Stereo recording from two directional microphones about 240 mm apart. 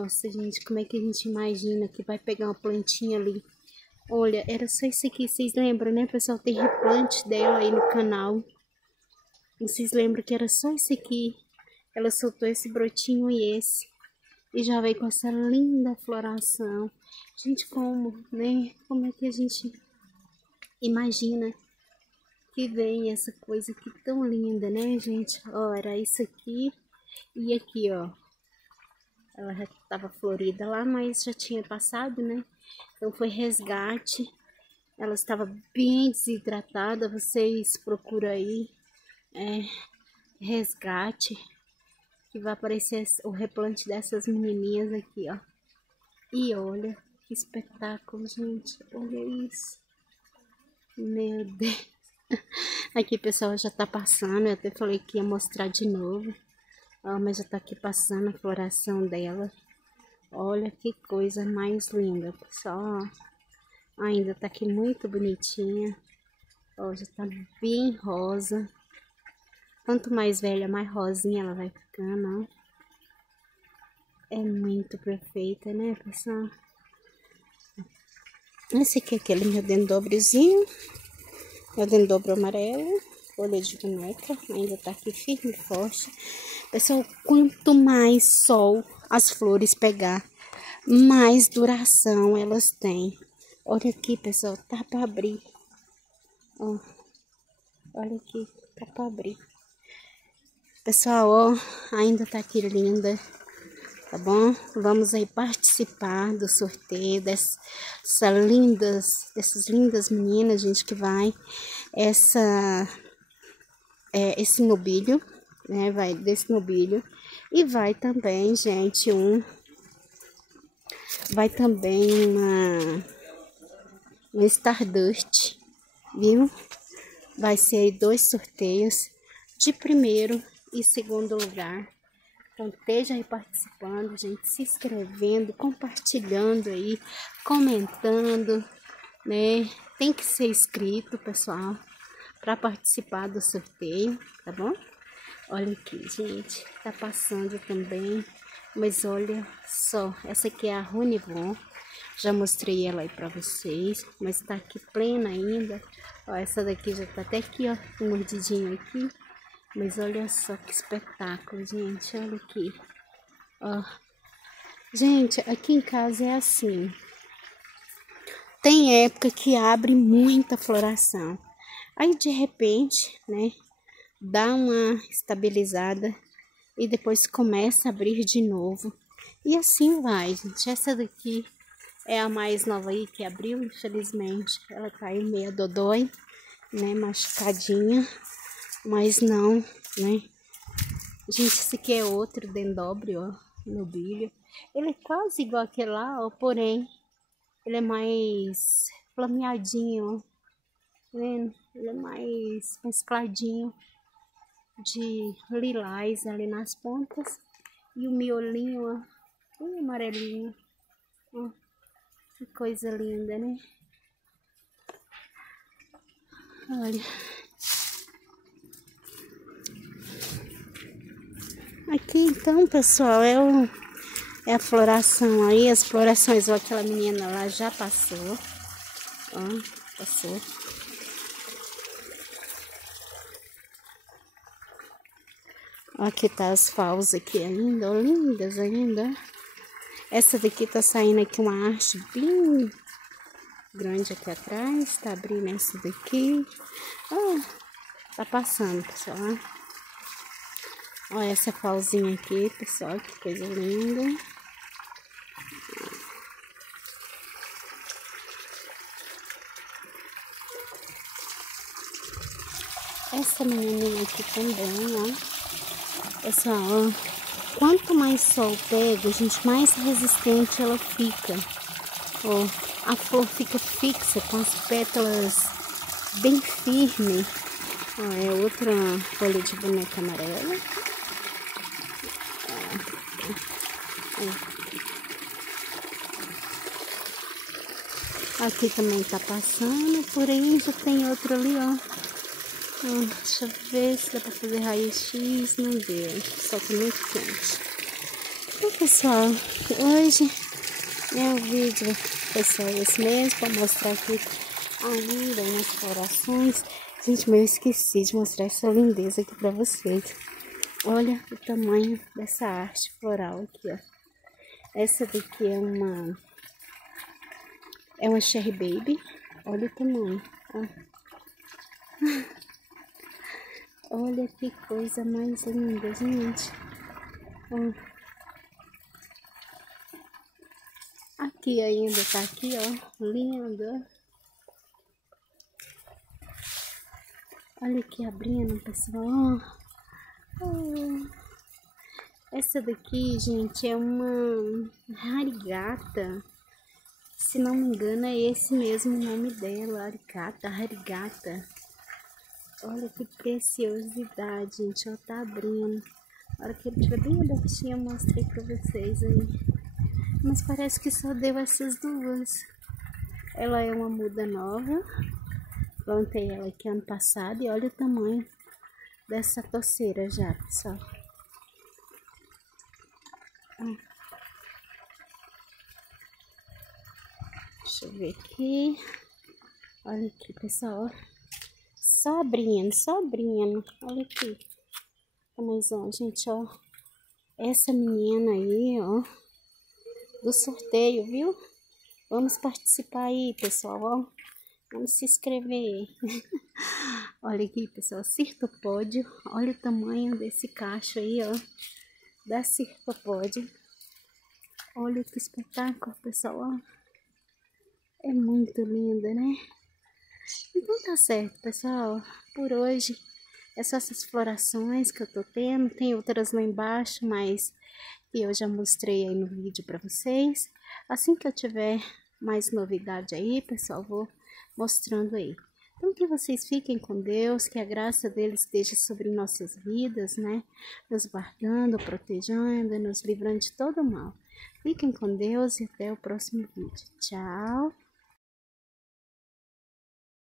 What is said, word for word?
Nossa, gente, como é que a gente imagina que vai pegar uma plantinha ali? Olha, era só isso aqui, vocês lembram, né, pessoal? Tem replante dela aí no canal. E vocês lembram que era só isso aqui? Ela soltou esse brotinho e esse. E já veio com essa linda floração. Gente, como, né? Como é que a gente imagina que vem essa coisa aqui tão linda, né, gente? Ora, isso aqui e aqui, ó. Ela já estava florida lá, mas já tinha passado, né? Então foi resgate. Ela estava bem desidratada. Vocês procuram aí, é, resgate, que vai aparecer o replante dessas menininhas aqui, ó. E olha que espetáculo, gente. Olha isso. Meu Deus. Aqui, pessoal, já tá passando. Eu até falei que ia mostrar de novo. Ó, mas já tá aqui passando a floração dela. Olha que coisa mais linda, pessoal. Ó, ainda tá aqui muito bonitinha. Ó, já tá bem rosa. Quanto mais velha, mais rosinha ela vai ficando, ó. É muito perfeita, né, pessoal? Esse aqui é aquele meu dendobrozinho. Meu dendobro amarelo. Folha de boneca. Ainda tá aqui firme e forte. Pessoal, quanto mais sol as flores pegar, mais duração elas têm. Olha aqui, pessoal, tá pra abrir. Ó, olha aqui, tá pra abrir. Pessoal, ó, ainda tá aqui linda, tá bom? Vamos aí participar do sorteio dessas, dessas lindas, dessas lindas meninas, gente, que vai essa, é, esse nobilho. Né, vai desse nobilho e vai também, gente, um vai também uma uma Stardust, viu? Vai ser aí dois sorteios de primeiro e segundo lugar. Então esteja aí participando, gente, se inscrevendo, compartilhando aí, comentando, né? Tem que ser inscrito, pessoal, para participar do sorteio, tá bom? Olha aqui, gente, tá passando também, mas olha só, essa aqui é a Runivon, já mostrei ela aí pra vocês, mas tá aqui plena ainda. Ó, essa daqui já tá até aqui, ó, um mordidinho aqui, mas olha só que espetáculo, gente, olha aqui, ó. Gente, aqui em casa é assim, tem época que abre muita floração, aí de repente, né, dá uma estabilizada e depois começa a abrir de novo. E assim vai, gente. Essa daqui é a mais nova aí que abriu, infelizmente. Ela caiu meio dodói, né, machucadinha, mas não, né. Gente, esse aqui é outro dendóbrio, ó, nobilho. Ele é quase igual aquele lá, ó, porém, ele é mais flameadinho, ó. Tá vendo? Ele é mais mescladinho, de lilás ali nas pontas, e o miolinho, ó, bem amarelinho, ó, que coisa linda, né? Olha, aqui então, pessoal, é, o, é a floração aí, as florações, ó, aquela menina lá já passou, ó, passou. Aqui tá as falsas aqui ainda, lindas ainda. Essa daqui tá saindo aqui uma arte bem grande aqui atrás. Tá abrindo essa daqui. Ah, tá passando, pessoal. Olha essa falsinha aqui, pessoal, que coisa linda. Essa menininha aqui também, ó. Pessoal, ó, quanto mais sol pega, gente, mais resistente ela fica. Ó, a flor fica fixa, com as pétalas bem firmes. Ó, é outra folha de boneca amarela. Ó, ó. Aqui também tá passando, por aí já tem outro ali, ó. Hum, deixa eu ver se dá pra fazer raio-x, não deu, só que muito quente. Então, pessoal, hoje meu vídeo foi só esse mesmo, pra mostrar aqui ainda umas florações. Gente, mas eu esqueci de mostrar essa lindeza aqui pra vocês. Olha o tamanho dessa arte floral aqui, ó. Essa daqui é uma é uma Cherry Baby. Olha o tamanho, ó. Olha que coisa mais linda, gente. Ó. Aqui ainda tá aqui, ó. Linda. Olha aqui abrindo, pessoal. Oh. Essa daqui, gente, é uma Harigata. Se não me engano, é esse mesmo o nome dela. Harigata, Harigata. Olha que preciosidade, gente. Ela tá abrindo. A hora que ele estiver bem abertinho, eu mostrei pra vocês aí. Mas parece que só deu essas duas. Ela é uma muda nova. Plantei ela aqui ano passado. E olha o tamanho dessa toceira já, pessoal. Deixa eu ver aqui. Olha aqui, pessoal. Só abrindo, só abrindo. Olha aqui. Mas, ó, gente, ó. Essa menina aí, ó. Do sorteio, viu? Vamos participar aí, pessoal, ó. Vamos se inscrever. Olha aqui, pessoal. Cirtopódio. Olha o tamanho desse cacho aí, ó. Da cirtopódio. Olha que espetáculo, pessoal, ó. É muito linda, né? Então tá certo, pessoal. Por hoje é só essas florações que eu tô tendo. Tem outras lá embaixo, mas eu já mostrei aí no vídeo pra vocês. Assim que eu tiver mais novidade aí, pessoal, vou mostrando aí. Então que vocês fiquem com Deus, que a graça dele esteja sobre nossas vidas, né? Nos guardando, protegendo, nos livrando de todo mal. Fiquem com Deus e até o próximo vídeo. Tchau!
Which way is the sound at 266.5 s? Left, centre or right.
Centre.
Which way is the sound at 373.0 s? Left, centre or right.
Centre.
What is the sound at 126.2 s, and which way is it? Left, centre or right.
Speech, centre.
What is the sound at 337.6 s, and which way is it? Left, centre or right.
Speech, centre.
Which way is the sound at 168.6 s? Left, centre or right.
Centre.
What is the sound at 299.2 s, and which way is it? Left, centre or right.
Speech, left.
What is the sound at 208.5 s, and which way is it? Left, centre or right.
Drip, centre.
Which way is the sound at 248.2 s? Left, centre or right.
Centre.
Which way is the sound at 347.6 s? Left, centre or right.
Centre.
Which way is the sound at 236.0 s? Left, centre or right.
Centre.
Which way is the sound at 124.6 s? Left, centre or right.
Centre.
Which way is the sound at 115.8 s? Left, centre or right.
Centre.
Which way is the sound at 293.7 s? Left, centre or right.
Centre.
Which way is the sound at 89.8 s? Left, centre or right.
Centre.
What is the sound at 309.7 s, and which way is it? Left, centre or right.
Speech, left.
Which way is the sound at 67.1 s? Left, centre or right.
Centre.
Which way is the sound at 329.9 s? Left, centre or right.
Centre.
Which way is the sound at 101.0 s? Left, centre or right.
Centre.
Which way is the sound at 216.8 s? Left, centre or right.
Centre.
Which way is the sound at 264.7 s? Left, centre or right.
Left.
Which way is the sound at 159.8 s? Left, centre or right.
Centre.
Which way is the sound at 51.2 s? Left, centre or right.
Centre.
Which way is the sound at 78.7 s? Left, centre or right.
Centre.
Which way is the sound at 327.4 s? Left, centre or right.
Centre.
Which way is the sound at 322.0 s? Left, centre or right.
Centre.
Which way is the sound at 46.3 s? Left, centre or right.
Centre.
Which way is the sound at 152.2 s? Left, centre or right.
Centre.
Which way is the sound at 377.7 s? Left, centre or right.
Left.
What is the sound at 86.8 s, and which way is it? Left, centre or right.
Speech, left.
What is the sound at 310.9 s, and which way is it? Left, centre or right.
Speech, centre.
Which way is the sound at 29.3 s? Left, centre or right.
Centre.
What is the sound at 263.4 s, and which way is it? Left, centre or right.
Speech, left.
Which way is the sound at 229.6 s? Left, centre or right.
Left.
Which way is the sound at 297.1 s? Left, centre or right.
Centre.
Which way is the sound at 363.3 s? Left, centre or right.
Centre.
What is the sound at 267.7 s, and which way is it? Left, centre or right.
Speech, left.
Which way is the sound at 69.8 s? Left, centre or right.
Centre.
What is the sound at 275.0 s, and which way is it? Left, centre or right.
Water, centre.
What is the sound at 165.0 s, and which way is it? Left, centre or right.
Speech, centre.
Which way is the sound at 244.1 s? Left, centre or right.
Centre.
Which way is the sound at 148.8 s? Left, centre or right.
Centre.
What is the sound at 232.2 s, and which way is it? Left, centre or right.
Toilet flush, left.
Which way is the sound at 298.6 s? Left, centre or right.
Left.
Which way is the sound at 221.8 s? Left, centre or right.
Centre.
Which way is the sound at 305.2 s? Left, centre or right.
Centre.